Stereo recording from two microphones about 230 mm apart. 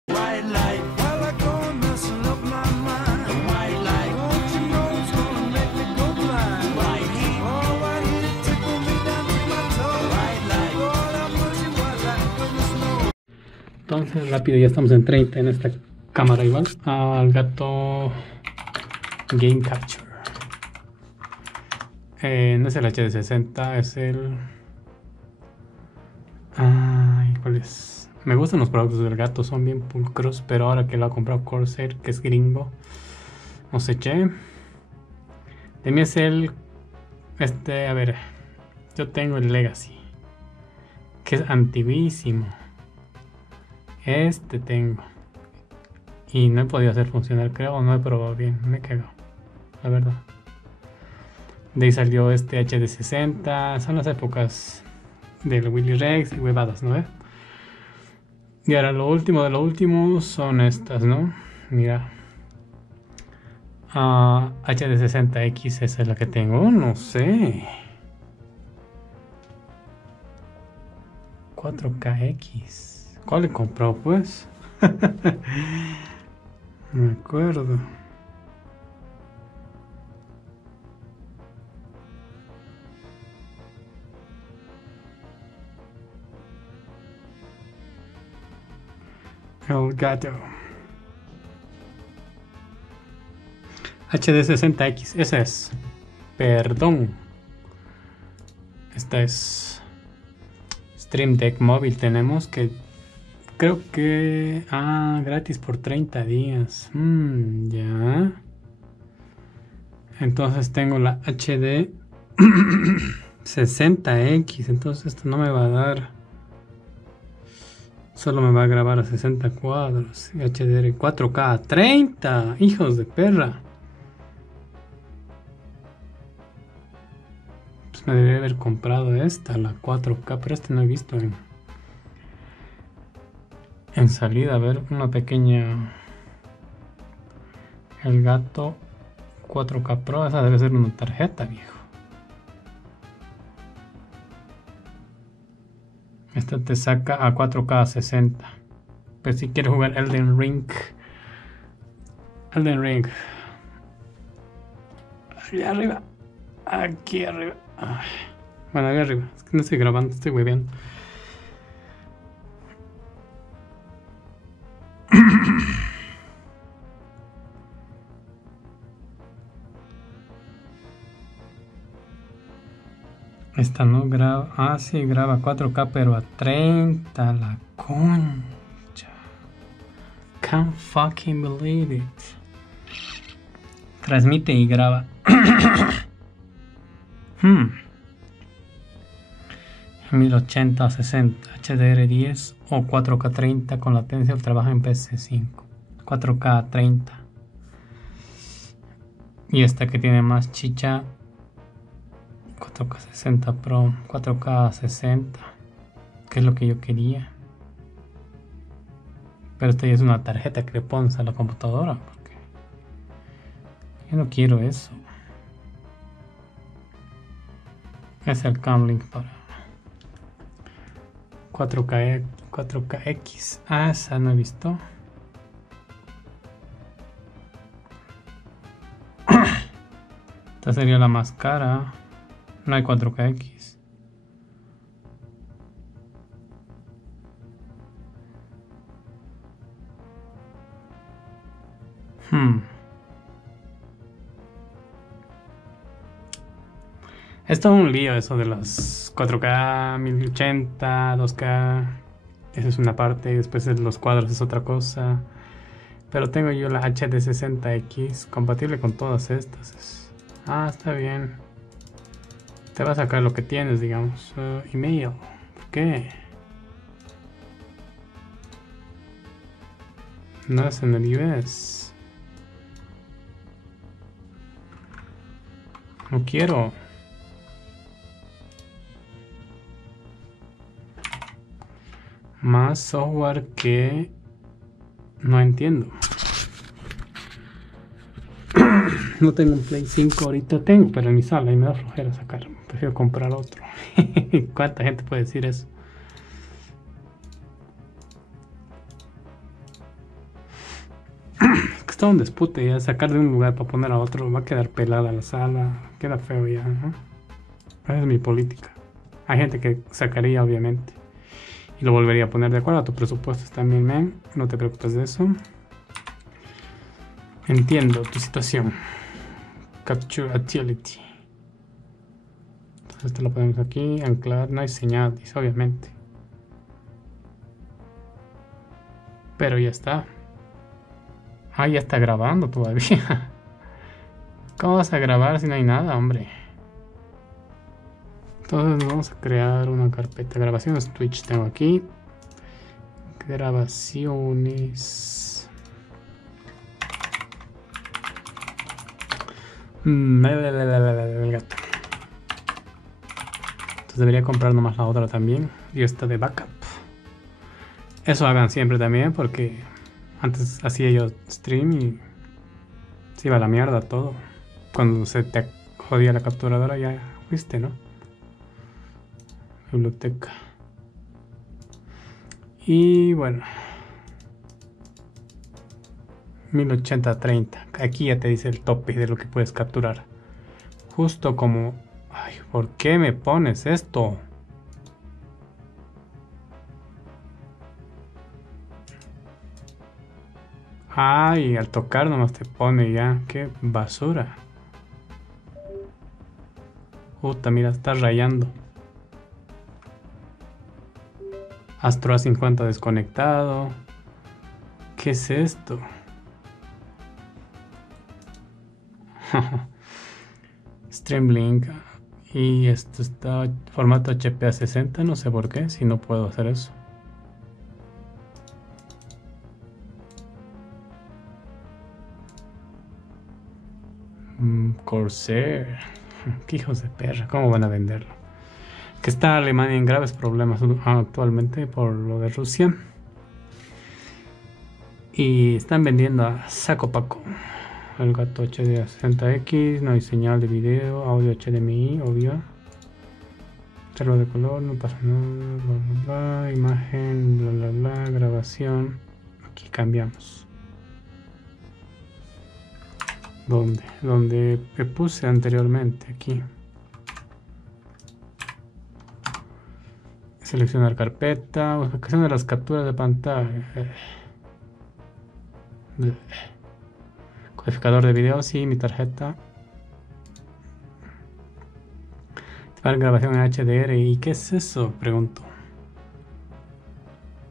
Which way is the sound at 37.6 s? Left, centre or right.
Centre.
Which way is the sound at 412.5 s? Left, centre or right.
Left.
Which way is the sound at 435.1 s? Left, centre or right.
Centre.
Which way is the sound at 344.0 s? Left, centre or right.
Centre.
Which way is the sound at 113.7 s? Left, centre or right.
Centre.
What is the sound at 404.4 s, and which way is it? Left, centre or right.
Music, centre.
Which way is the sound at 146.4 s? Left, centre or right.
Centre.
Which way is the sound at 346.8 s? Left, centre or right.
Centre.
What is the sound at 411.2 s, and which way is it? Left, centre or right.
Speech, centre.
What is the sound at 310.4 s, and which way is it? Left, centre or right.
Music, centre.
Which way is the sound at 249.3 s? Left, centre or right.
Centre.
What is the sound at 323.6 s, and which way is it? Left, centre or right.
Speech, centre.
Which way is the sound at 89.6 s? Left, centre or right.
Centre.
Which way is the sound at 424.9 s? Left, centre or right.
Centre.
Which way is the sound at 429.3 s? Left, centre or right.
Centre.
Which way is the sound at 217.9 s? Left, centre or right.
Centre.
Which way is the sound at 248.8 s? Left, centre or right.
Centre.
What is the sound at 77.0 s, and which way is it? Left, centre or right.
Speech, centre.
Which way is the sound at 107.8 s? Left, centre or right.
Centre.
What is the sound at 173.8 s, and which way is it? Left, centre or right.
Speech, centre.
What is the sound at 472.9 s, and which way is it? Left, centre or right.
Speech, centre.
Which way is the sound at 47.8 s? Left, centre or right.
Centre.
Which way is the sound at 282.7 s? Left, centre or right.
Centre.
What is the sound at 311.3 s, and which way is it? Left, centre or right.
Speech, centre.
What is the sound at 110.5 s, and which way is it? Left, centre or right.
Speech, centre.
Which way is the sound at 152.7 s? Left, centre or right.
Centre.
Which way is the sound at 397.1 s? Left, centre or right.
Centre.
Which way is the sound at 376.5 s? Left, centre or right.
Centre.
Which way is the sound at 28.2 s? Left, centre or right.
Centre.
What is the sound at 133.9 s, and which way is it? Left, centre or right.
Speech, centre.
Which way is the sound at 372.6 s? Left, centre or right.
Centre.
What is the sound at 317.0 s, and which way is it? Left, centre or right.
Speech, centre.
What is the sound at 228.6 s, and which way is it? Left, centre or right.
Music, centre.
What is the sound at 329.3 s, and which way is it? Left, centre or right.
Speech, centre.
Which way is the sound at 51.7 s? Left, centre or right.
Centre.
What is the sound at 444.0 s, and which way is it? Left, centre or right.
Speech, centre.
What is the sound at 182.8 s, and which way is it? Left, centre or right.
Music, centre.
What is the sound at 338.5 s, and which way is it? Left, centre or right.
Speech, centre.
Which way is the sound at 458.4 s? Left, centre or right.
Centre.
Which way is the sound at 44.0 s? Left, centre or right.
Centre.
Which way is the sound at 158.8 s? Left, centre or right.
Centre.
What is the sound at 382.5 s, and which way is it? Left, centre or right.
Speech, centre.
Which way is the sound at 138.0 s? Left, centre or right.
Centre.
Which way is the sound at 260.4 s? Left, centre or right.
Centre.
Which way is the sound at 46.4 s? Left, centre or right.
Centre.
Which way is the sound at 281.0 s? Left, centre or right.
Centre.